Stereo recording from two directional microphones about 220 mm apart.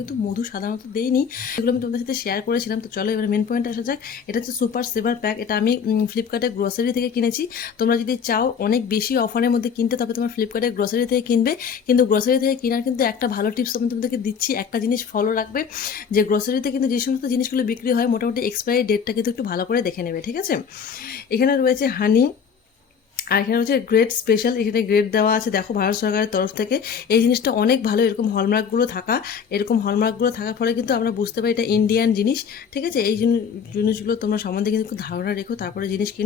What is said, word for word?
কিন্তু মধু সাধারণত দেইনি, এগুলো আমি তোমাদের সাথে শেয়ার করেছিলাম। তো চলো এবার মেন পয়েন্টে আসা যাক। এটা হচ্ছে সুপার সেভার প্যাক, এটা আমি ফ্লিপকার্টে গ্রোসারি থেকে কিনেছি। তোমরা যদি চাও অনেক বেশি অফারের মধ্যে কিনতে, তবে তোমার ফ্লিপকার্টে গ্রোসারি থেকে কিনবে। কিন্তু গ্রোসারি থেকে কেনার কিন্তু একটা ভালো টিপস আমি তোমাদেরকে দিচ্ছি, একটা জিনিস ফলো রাখবে, যে গ্রোসারিতে কিন্তু যে সমস্ত জিনিসগুলো বিক্রি হয় মোটামুটি এক্সপায়ারি ডেটটা কিন্তু একটু ভালো করে দেখে নেবে, ঠিক আছে। এখানে রয়েছে হানি, আর এখানে হচ্ছে গ্রেড স্পেশাল, এখানে গ্রেড দেওয়া আছে দেখো ভারত সরকারের তরফ থেকে। এই জিনিসটা অনেক ভালো, এরকম হলমার্কগুলো থাকা এরকম হলমার্কগুলো থাকার ফলে কিন্তু আমরা বুঝতে পারি এটা ইন্ডিয়ান জিনিস, ঠিক আছে। এই জিনিসগুলো তোমরা সম্বন্ধে কিন্তু ধারণা রেখো, তারপরে জিনিস কিনো।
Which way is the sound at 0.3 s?
40° left (ahead or behind).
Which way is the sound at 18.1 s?
40° left (ahead or behind).